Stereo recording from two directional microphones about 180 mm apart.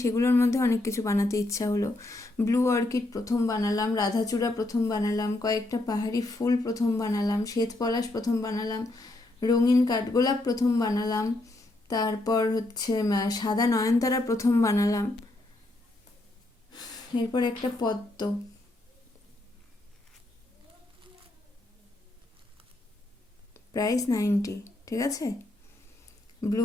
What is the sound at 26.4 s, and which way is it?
Speech, 20° left (ahead or behind).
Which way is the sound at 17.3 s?
25° left (ahead or behind).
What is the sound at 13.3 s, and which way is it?
Speech, 20° left (ahead or behind).